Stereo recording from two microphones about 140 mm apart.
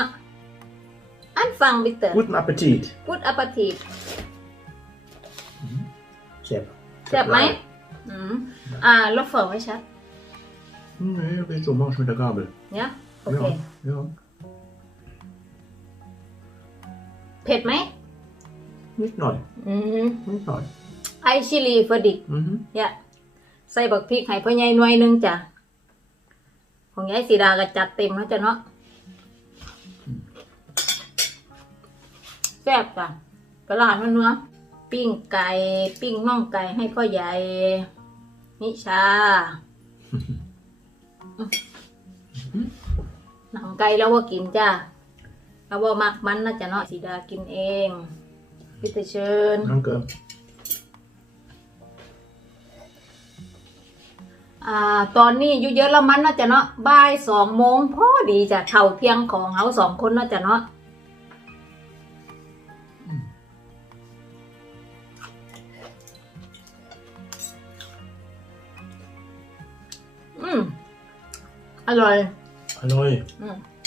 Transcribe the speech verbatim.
Anfang bitte. Guten Appetit. Guten Appetit. Chef. แซ่บไหมอืมอ่าลบเฟิร์ไว้ชัด Nee, willst du machst mit der Gabel. Ja? Okay. Ja. ja. เผ็ดไหม Nicht neu. Mhm. Nicht neu. ไอชิลีเฟอร์ดิก Mhm. ยะใส่บักพริกให้พ่อใหญ่หน่วยนึงจ้ะของยายสีดาก็จัดเต็มแล้วจ้ะเนาะแซ่บจ้ะกระลาดเนื้อปิ้งไก่ปิ้งน่องไก่ให้พ่อใหญ่นิชาหนังไก่แล้วว่ากินจ้ะเราว่ามักมันนะจ้ะเนาะสีดากินเองพิเศษเชิญอ่าตอนนี้อยู่เยอะละมันนะจ้ะเนาะบ่ายสองโมงพอดีจ้ะเท่าเที่ยงของเฮาสองคนนะจ้ะเนาะอืมอร่อยอร่อยอืม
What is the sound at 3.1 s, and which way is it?
Speech, 15° right (ahead or behind).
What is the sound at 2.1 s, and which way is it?
A man's voice, 20° left (ahead or behind).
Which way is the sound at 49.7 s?
20° left (ahead or behind).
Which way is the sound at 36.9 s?
5° right (ahead or behind).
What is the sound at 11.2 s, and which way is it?
A man's voice, 20° left (ahead or behind).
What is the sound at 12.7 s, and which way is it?
Speech, centre (ahead or behind).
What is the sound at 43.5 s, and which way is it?
A woman's voice, 15° right (ahead or behind).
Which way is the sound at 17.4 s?
10° right (ahead or behind).